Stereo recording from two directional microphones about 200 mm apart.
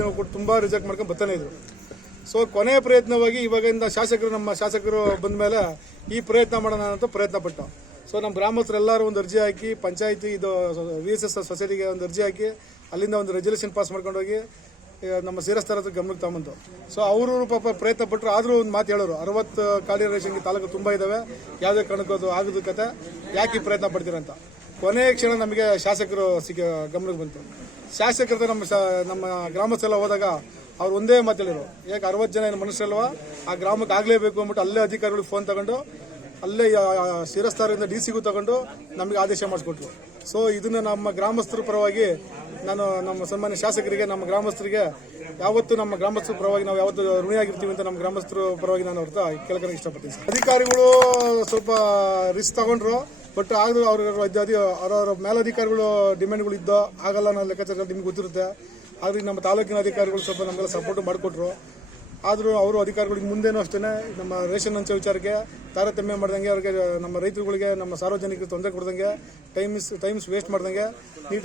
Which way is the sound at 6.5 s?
Centre (ahead or behind).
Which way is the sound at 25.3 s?
Centre (ahead or behind).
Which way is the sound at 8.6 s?
20° left (ahead or behind).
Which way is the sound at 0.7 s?
Centre (ahead or behind).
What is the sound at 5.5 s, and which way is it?
A man's voice, 20° left (ahead or behind).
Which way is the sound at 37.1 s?
Centre (ahead or behind).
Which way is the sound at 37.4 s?
20° left (ahead or behind).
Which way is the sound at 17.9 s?
20° left (ahead or behind).